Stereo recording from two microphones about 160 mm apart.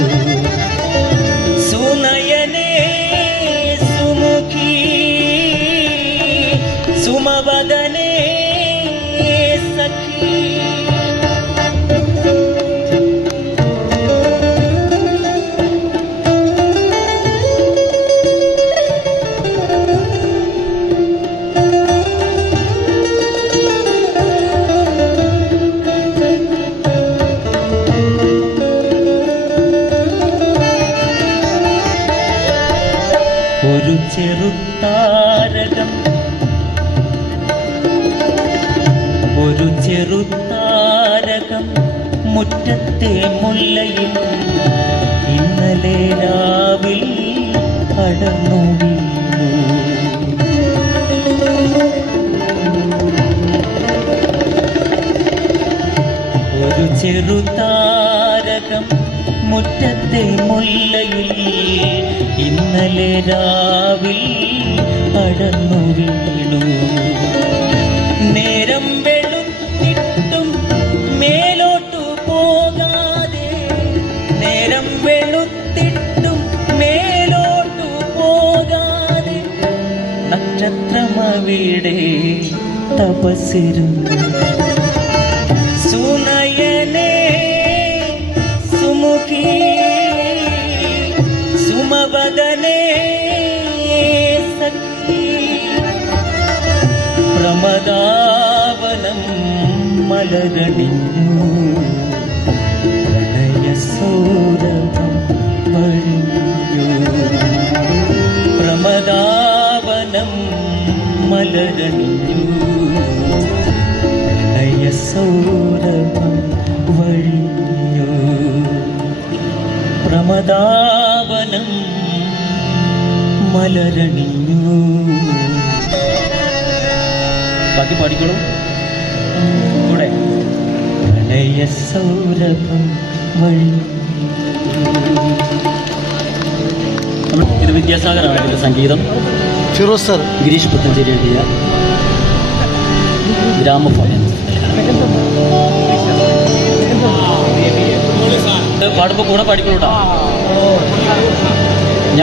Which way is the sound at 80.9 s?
65° right (ahead or behind).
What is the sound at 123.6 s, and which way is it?
Music, 65° right (ahead or behind).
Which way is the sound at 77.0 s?
70° right (ahead or behind).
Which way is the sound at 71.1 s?
65° right (ahead or behind).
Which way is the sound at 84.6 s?
70° right (ahead or behind).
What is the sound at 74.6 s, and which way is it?
Music, 65° right (ahead or behind).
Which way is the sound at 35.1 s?
65° right (ahead or behind).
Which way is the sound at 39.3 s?
60° right (ahead or behind).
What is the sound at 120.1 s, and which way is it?
Music, 60° right (ahead or behind).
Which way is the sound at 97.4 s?
65° right (ahead or behind).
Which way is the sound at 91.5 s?
70° right (ahead or behind).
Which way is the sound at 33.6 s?
65° right (ahead or behind).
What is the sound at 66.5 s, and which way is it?
Music, 75° right (ahead or behind).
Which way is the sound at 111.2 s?
65° right (ahead or behind).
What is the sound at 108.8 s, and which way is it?
Music, 70° right (ahead or behind).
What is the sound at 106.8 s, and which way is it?
Music, 70° right (ahead or behind).